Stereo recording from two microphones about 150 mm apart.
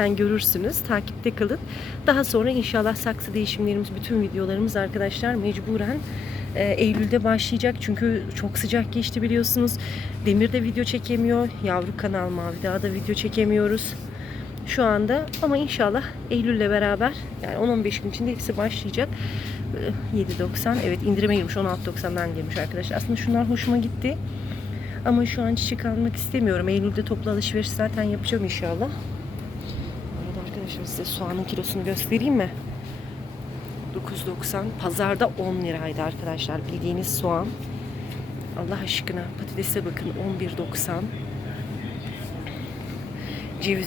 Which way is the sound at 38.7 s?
Centre (ahead or behind).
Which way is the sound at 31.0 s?
25° right (ahead or behind).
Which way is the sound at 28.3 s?
15° right (ahead or behind).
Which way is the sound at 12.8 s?
10° right (ahead or behind).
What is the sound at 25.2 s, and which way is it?
Speech, 10° right (ahead or behind).